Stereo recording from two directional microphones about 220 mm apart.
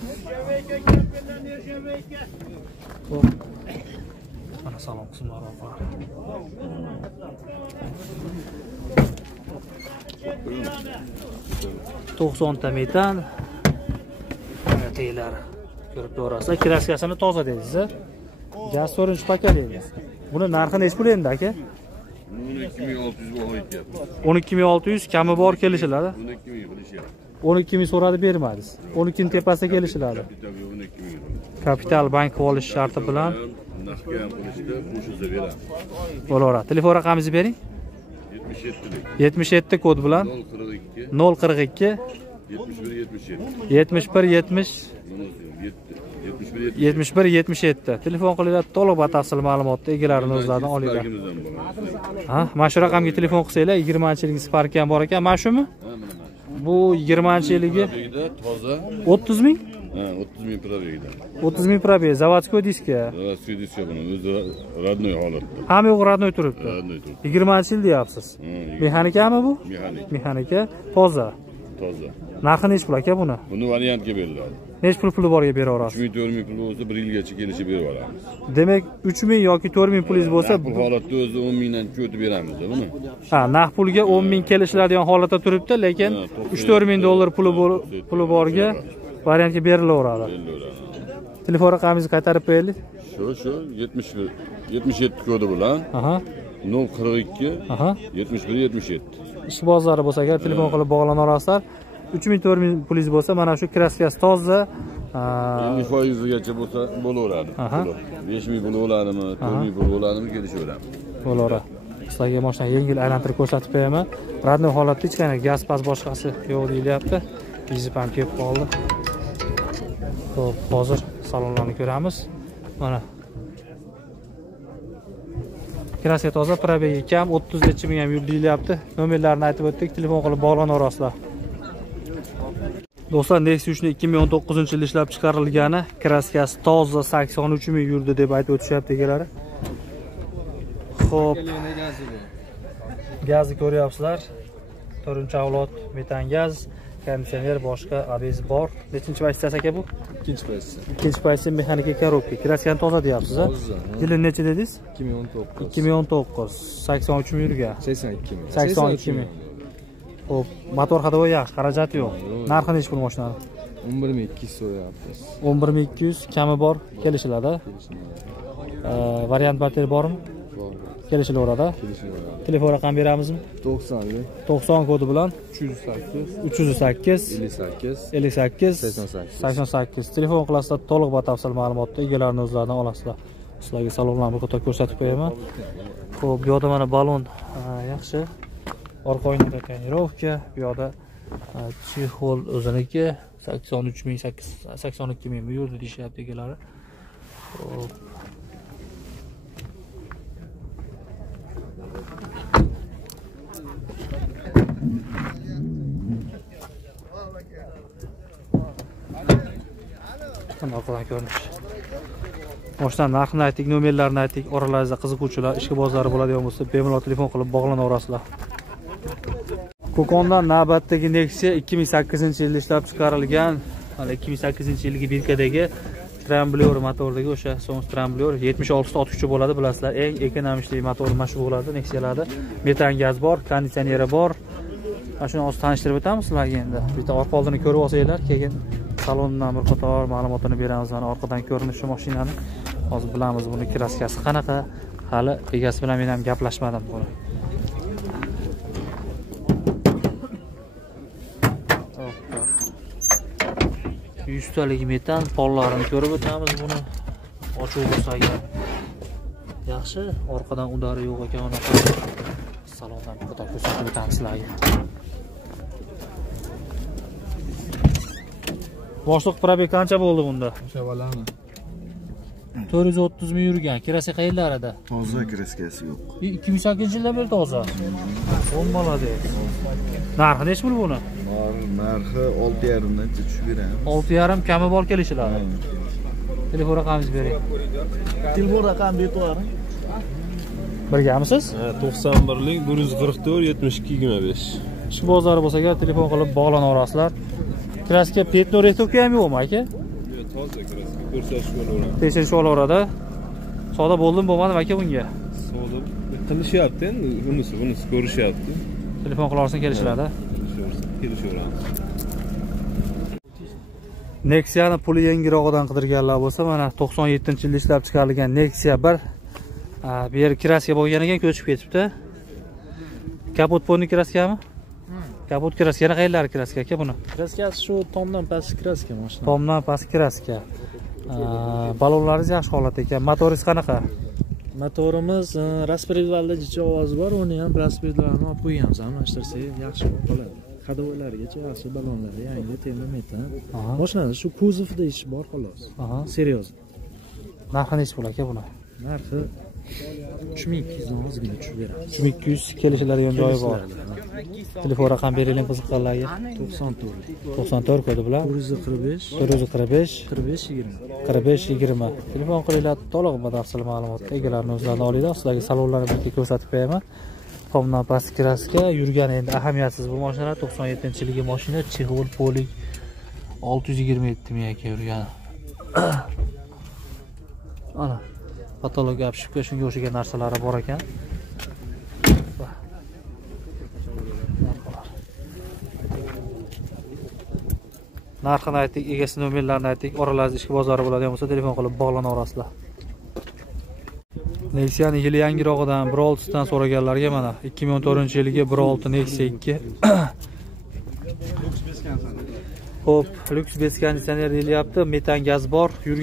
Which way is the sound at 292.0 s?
25° right (ahead or behind).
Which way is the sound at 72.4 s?
10° left (ahead or behind).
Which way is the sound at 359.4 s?
35° left (ahead or behind).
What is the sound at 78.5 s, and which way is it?
A man's voice, 15° left (ahead or behind).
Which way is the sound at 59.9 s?
35° right (ahead or behind).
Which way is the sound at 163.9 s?
40° right (ahead or behind).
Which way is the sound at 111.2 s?
25° left (ahead or behind).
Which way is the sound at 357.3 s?
35° left (ahead or behind).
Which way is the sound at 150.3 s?
45° right (ahead or behind).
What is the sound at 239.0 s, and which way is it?
Speech, 15° left (ahead or behind).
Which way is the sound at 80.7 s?
35° right (ahead or behind).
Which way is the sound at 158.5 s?
20° left (ahead or behind).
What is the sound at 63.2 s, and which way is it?
Speech, 40° right (ahead or behind).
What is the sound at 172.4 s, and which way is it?
Speech, 35° left (ahead or behind).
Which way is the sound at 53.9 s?
15° right (ahead or behind).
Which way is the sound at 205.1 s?
5° right (ahead or behind).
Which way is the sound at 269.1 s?
25° left (ahead or behind).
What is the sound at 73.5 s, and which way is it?
Speech, 30° right (ahead or behind).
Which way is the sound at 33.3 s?
55° left (ahead or behind).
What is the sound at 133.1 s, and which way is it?
Speech, centre (ahead or behind).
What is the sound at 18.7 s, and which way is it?
A man's voice, 25° left (ahead or behind).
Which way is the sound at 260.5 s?
Centre (ahead or behind).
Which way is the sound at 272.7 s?
20° left (ahead or behind).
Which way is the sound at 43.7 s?
5° left (ahead or behind).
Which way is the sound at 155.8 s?
15° left (ahead or behind).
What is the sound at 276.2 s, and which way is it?
Speech, 15° left (ahead or behind).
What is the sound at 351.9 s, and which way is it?
Speech, 25° left (ahead or behind).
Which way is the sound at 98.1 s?
25° right (ahead or behind).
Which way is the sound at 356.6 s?
40° right (ahead or behind).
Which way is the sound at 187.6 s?
15° left (ahead or behind).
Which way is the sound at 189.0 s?
25° left (ahead or behind).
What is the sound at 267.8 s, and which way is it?
Power windows, 30° left (ahead or behind).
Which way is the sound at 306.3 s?
45° left (ahead or behind).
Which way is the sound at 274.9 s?
40° right (ahead or behind).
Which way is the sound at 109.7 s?
20° right (ahead or behind).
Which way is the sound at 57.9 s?
30° right (ahead or behind).